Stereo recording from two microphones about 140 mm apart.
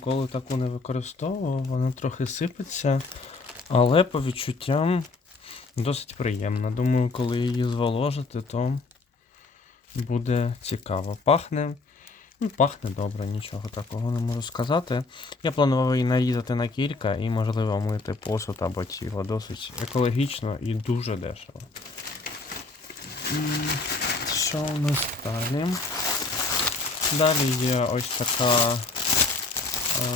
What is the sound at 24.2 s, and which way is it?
Crumpling, 25° left (ahead or behind).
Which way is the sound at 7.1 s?
40° left (ahead or behind).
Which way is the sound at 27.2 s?
45° left (ahead or behind).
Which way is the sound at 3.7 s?
45° left (ahead or behind).